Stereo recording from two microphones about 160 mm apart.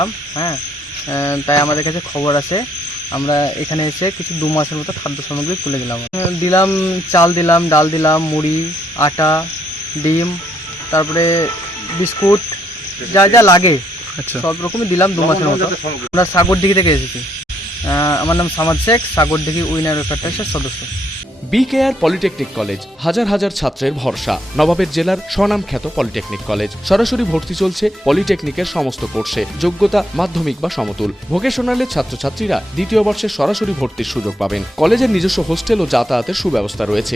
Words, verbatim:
হ্যাঁ, তাই আমাদের কাছে খবর আছে, আমরা এখানে এসে কিছু দু মাসের মতো খাদ্য সামগ্রী তুলে দিলাম দিলাম চাল দিলাম, ডাল দিলাম, মুড়ি, আটা, ডিম, তারপরে বিস্কুট, যা যা লাগে সব রকমই দিলাম দু মাসের মতো। আমরা সাগরদিঘি থেকে এসেছি। আমার নাম সামাদ শেখ, সাগরদিঘি উইনার ফেডারেশনের সদস্য। বিকেআর পলিটেকনিক কলেজ হাজার হাজার ছাত্রের ভরসা, নবাবের জেলার স্বনামখ্যাত পলিটেকনিক কলেজ। সরাসরি ভর্তি চলছে পলিটেকনিকের সমস্ত কোর্সে, যোগ্যতা মাধ্যমিক বা সমতুল। ভোকেশনালের ছাত্রছাত্রীরা দ্বিতীয় বর্ষে সরাসরি ভর্তির সুযোগ পাবেন। কলেজের নিজস্ব হোস্টেল ও যাতায়াতের সুব্যবস্থা রয়েছে।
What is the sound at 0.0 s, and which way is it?
Speech, 30° left (ahead or behind).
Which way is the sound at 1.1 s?
15° left (ahead or behind).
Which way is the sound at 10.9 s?
20° left (ahead or behind).